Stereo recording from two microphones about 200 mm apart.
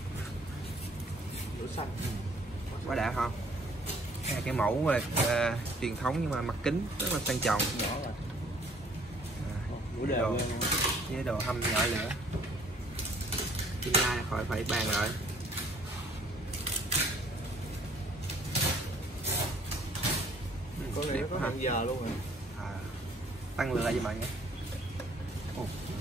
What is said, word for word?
Quá đã không? Cái mẫu uh, truyền thống nhưng mà mặt kính rất là sang trọng. Nhỏ rồi. À, đồ, với đồ hâm nhỏ lửa. Tương lai khỏi phải bàn rồi. Có này nó có hẹn giờ luôn rồi. À, tăng lửa lại cho mọi người.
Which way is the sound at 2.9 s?
Centre (ahead or behind).